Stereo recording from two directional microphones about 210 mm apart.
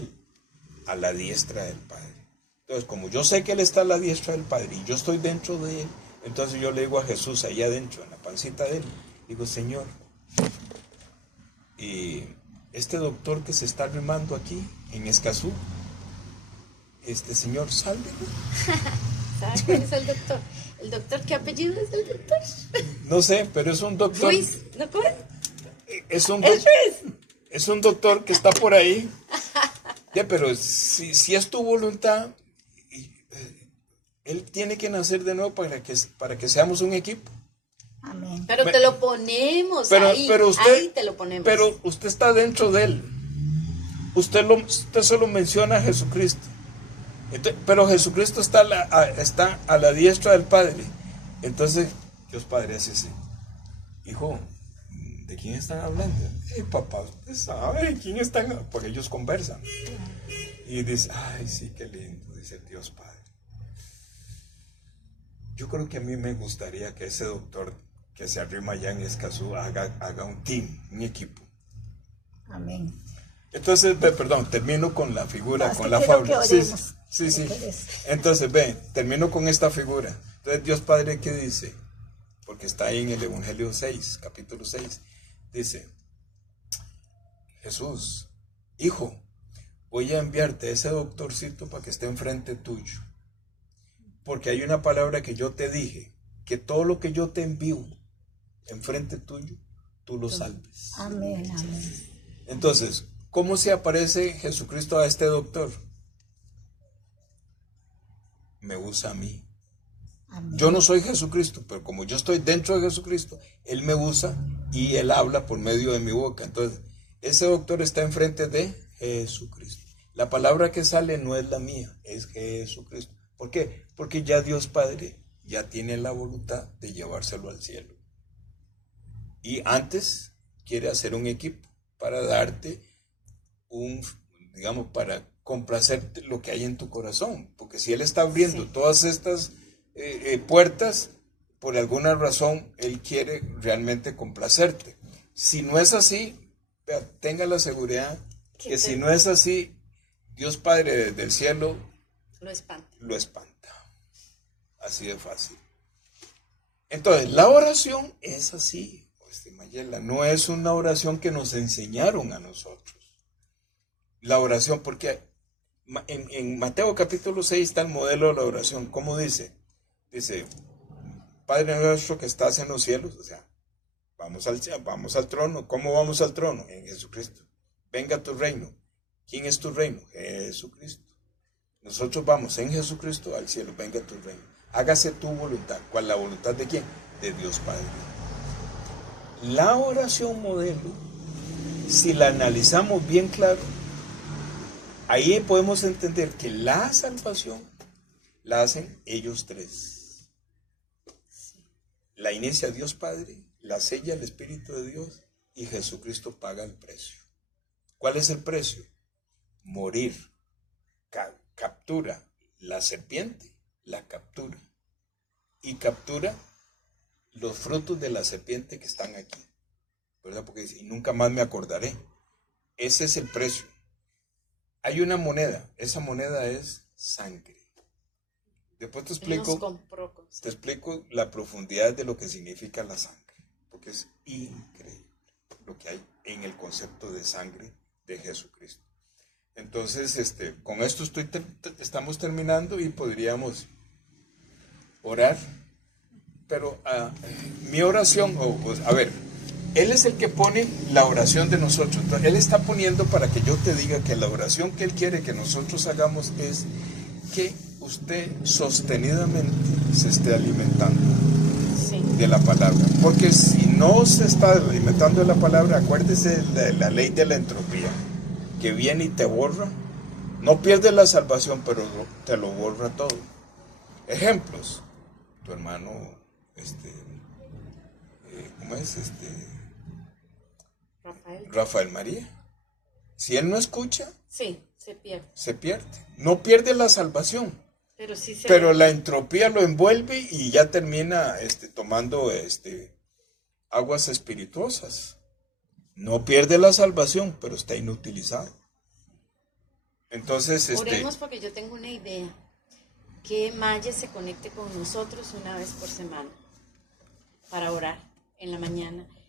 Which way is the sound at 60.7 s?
30° left (ahead or behind).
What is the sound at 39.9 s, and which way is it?
Speech, 35° left (ahead or behind).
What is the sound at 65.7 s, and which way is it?
A man's voice, 35° left (ahead or behind).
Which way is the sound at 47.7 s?
35° left (ahead or behind).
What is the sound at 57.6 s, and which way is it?
A man's voice, 35° left (ahead or behind).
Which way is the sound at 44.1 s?
35° left (ahead or behind).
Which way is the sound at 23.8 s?
30° left (ahead or behind).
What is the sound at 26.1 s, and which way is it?
A man's voice, 30° left (ahead or behind).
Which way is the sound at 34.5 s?
30° left (ahead or behind).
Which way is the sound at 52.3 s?
35° left (ahead or behind).